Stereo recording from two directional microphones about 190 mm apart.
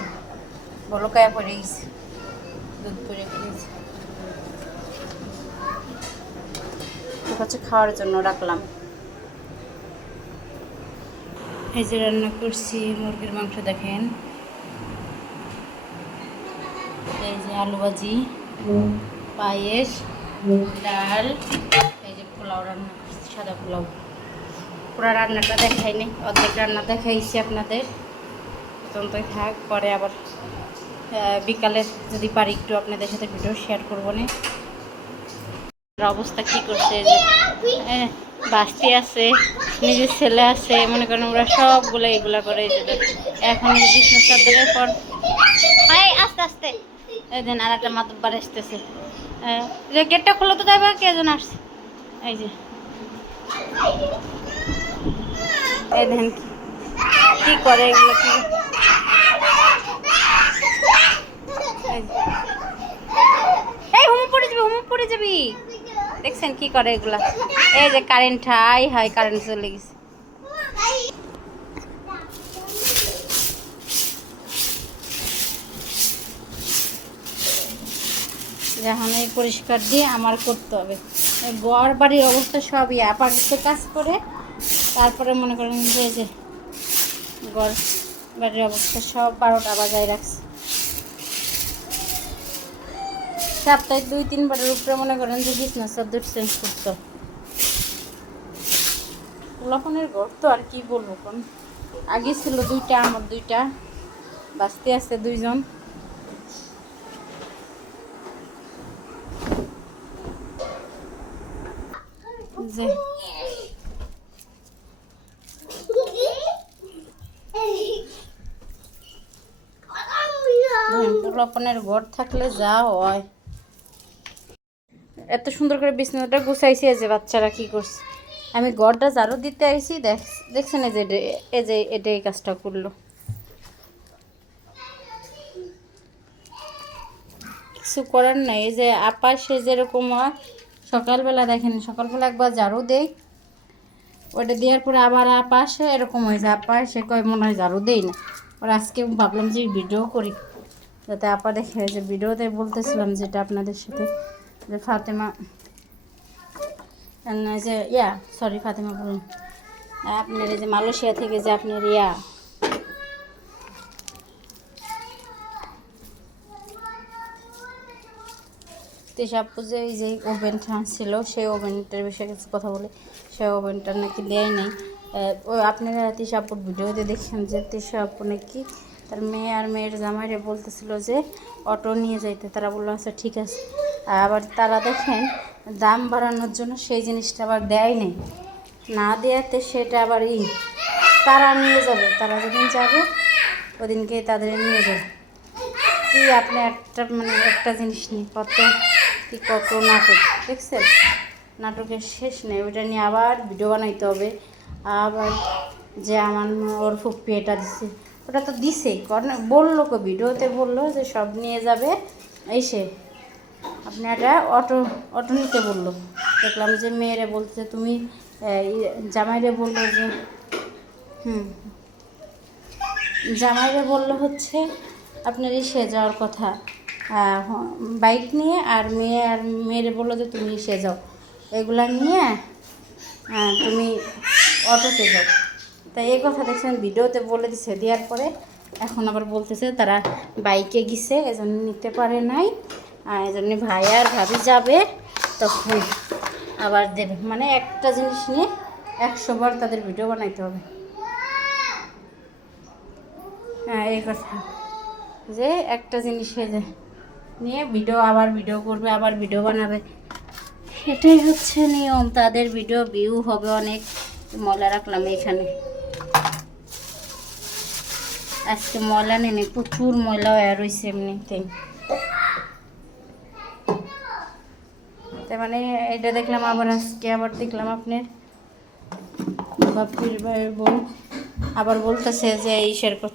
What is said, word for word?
বলকায়া পড়ে গেছে, দুধ পরে গেছে। হচ্ছে খাওয়ার জন্য রাখলাম। এই যে রান্না করছি মুরগির মাংস, দেখেন এই যে আলু ভাজি, পায়েস, ডাল, এই যে পোলাও রান্না করছি, সাদা পোলাও। পুরো রান্নাটা দেখাইনি, অর্ধেক রান্না দেখাইছি আপনাদের, পর্যন্তই থাক। পরে আবার বিকালে যদি পারি একটু আপনাদের সাথে ভিডিও শেয়ার করবো না। অবস্থা কি করছে, যে বাস্তি আছে, নিজের ছেলে আছে, মনে করেন ওরা সবগুলো এগুলা করে। এখন বিষ্ণু চাদরের পর আস্তে আস্তে এই দিন আর একটা মাতব্বার আসতেছে, গেটটা খোলো তো, যাইবা কে জন আসছে। এই যে এই দেখেন কি করে এগুলো, কি এই হুমু পড়ে যাবি, হুমু পড়ে যাবি, দেখছেন কি করে এগুলা। এই যে কারেন্ট, হাই হাই কারেন্ট চলে গেছে। এখন এই পরিষ্কার দিয়ে আমার করতে হবে। ঘর বাড়ির অবস্থা সবই আপাতত কাজ করে, তারপরে মনে করেন যে যে ঘর বাড়ির অবস্থা সব বারোটা বাজায় রাখছে। সপ্তাহে দুই তিনবারের উপরে মনে করেন যে বিছনা চাদর চেঞ্জ করতো। পোলাপনের ঘর তো আর কি বলবো, কোন আগে ছিল দুইটা, আমার দুইটা, বাঁচতে আছে দুইজন। যে পোলাপনের ঘর থাকলে যা হয়। এত সুন্দর করে বিছানাটা গুছাইছি, এই যে বাচ্চারা কি করছে। আমি ঘরটা ঝাড়ু দিতে আইছি, দেখ দেখছেন এই যে এই যে এটা এই কাজটা করলো। কিছু করার নাই, এই যে আপা সে যেরকম হয় সকালবেলা, দেখেন সকালবেলা একবার ঝাড়ু দেই, ওটা দেওয়ার পরে আবার আপা আসে, এরকম হয়েছে। আপা সে কয় মনে হয় ঝাড়ু দেই না। আর আজকে ভাবলাম যে ভিডিও করি, যাতে আপা দেখে। যে ভিডিওতে বলতেছিলাম যেটা আপনাদের সাথে, যে ফাতেমা যে ইয়া সরি ফাতেমা বলুন, আপনার এই যে মালয়েশিয়া থেকে যে আপনার ইয়া তেসাপু যে এই যে ওভেনটা ছিল, সেই ওভেনটার বিষয়ে কিছু কথা বলে। সেই ওভেনটা নাকি দেয় নাই। ওই আপনারা তেসাপুর ভিডিওতে দেখছেন যে তেসাপু নাকি তার মেয়ে আর মেয়ের জামাইরে বলতেছিল যে অটো নিয়ে যাইতে। তারা বললো আচ্ছা ঠিক আছে। আবার তারা দেখেন দাম বাড়ানোর জন্য সেই জিনিসটা আবার দেয় নেই, না দেয়াতে সেটা আবার ই তারা নিয়ে যাবে। তারা যেদিন যাবে ওদিনকে তাদের নিয়ে যাবে। কি আপনি একটা মানে একটা জিনিস নিয়ে কত কি কত নাটক দেখছেন, নাটকের শেষ নেই। ওইটা নিয়ে আবার ভিডিও বানাইতে হবে। আবার যে আমার ওর ফুপ্পি এটা দিছে, ওটা তো দিছেই, বললো কো ভিডিওতে বললো যে সব নিয়ে যাবে। এই সে আপনি একটা অটো অটো নিতে বললো। দেখলাম যে মেয়েরে বলছে, তুমি জামাইরে বললো যে হুম জামাইরে বললো হচ্ছে আপনার এসে যাওয়ার কথা বাইক নিয়ে, আর মেয়ে আর মেয়েরে বললো যে তুমি এসে যাও, এগুলা নিয়ে তুমি অটোতে যাও। তাই এই কথা দেখছেন ভিডিওতে বলে দিছে। দেওয়ার পরে এখন আবার বলতেছে তারা বাইকে গেছে, এজন্য নিতে পারে নাই, এজন্য ভাই আর ভাবি যাবে তখন আবার দেবে। মানে একটা জিনিস নিয়ে একশো বার তাদের ভিডিও বানাইতে হবে। হ্যাঁ এই কথা যে একটা জিনিসে যে নিয়ে ভিডিও আবার ভিডিও করবে, আবার ভিডিও বানাবে, এটাই হচ্ছে নিয়ম। তাদের ভিডিও ভিউ হবে অনেক। ময়লা রাখলাম এখানে, আজকে ময়লা নেই, প্রচুর ময়লা হয়ে রয়েছে এমনিতেই। তার মানে এটা দেখলাম আবার আজকে আবার দেখলাম আপনার বাপির ভাইয়ের বোন আবার বলতেছে যে ইসের কথা,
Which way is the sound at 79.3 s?
30° right (ahead or behind).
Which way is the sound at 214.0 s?
15° right (ahead or behind).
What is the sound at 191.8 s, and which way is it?
A woman's voice, 20° right (ahead or behind).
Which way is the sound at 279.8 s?
25° right (ahead or behind).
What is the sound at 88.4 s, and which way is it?
Speech, 30° right (ahead or behind).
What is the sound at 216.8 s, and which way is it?
A woman's voice, 20° right (ahead or behind).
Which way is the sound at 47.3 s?
5° left (ahead or behind).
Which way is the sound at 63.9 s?
10° left (ahead or behind).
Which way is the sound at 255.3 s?
10° right (ahead or behind).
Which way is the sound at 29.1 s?
5° left (ahead or behind).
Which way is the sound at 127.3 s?
10° left (ahead or behind).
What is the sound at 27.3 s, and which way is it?
Speech, 5° left (ahead or behind).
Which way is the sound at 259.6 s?
15° right (ahead or behind).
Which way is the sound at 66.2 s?
5° left (ahead or behind).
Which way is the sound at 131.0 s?
15° left (ahead or behind).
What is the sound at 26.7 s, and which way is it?
A woman's voice, 15° left (ahead or behind).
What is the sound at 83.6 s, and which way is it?
Speech, 30° right (ahead or behind).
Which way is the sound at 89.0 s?
20° right (ahead or behind).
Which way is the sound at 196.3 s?
10° right (ahead or behind).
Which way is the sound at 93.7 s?
20° right (ahead or behind).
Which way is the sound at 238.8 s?
25° right (ahead or behind).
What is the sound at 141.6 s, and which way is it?
Speech, 25° right (ahead or behind).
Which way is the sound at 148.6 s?
25° right (ahead or behind).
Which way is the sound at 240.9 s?
15° right (ahead or behind).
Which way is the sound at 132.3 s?
15° right (ahead or behind).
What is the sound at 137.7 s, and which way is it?
A woman's voice, 25° right (ahead or behind).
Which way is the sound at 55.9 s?
10° left (ahead or behind).